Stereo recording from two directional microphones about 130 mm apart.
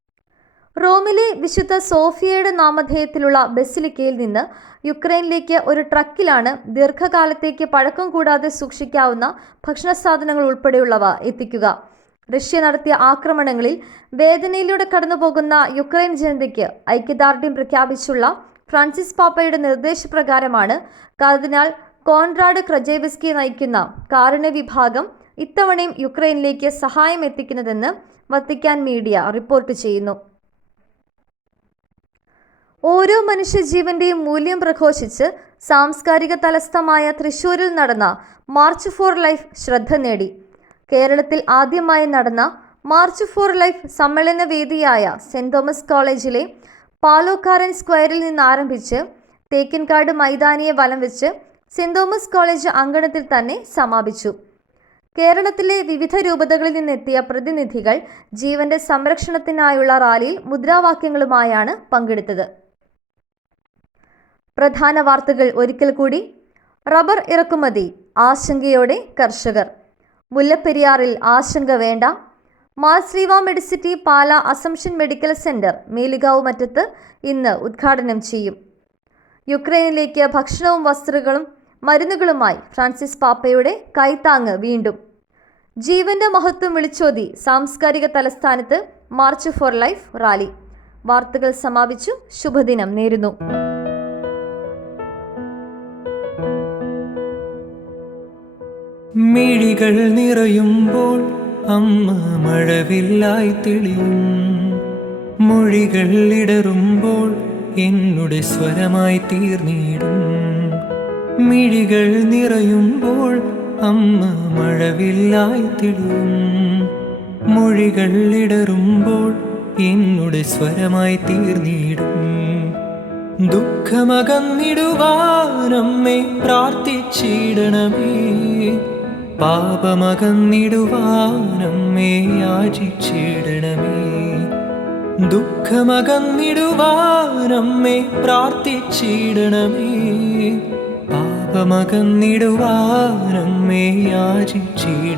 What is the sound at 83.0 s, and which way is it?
A woman's voice, 30° right (ahead or behind).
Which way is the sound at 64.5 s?
30° right (ahead or behind).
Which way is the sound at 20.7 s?
35° right (ahead or behind).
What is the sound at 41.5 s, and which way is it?
A woman's voice, 30° right (ahead or behind).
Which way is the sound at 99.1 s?
5° left (ahead or behind).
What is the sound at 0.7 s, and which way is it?
A woman's voice, 35° right (ahead or behind).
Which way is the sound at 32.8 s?
25° right (ahead or behind).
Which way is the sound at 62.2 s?
40° right (ahead or behind).